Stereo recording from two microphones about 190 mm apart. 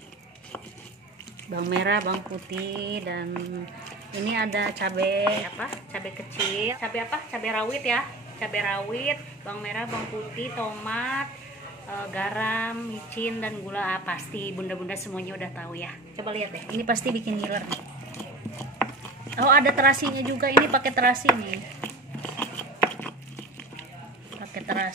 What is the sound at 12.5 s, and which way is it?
A woman's voice, 10° left (ahead or behind).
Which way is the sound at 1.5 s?
60° right (ahead or behind).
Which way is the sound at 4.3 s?
65° right (ahead or behind).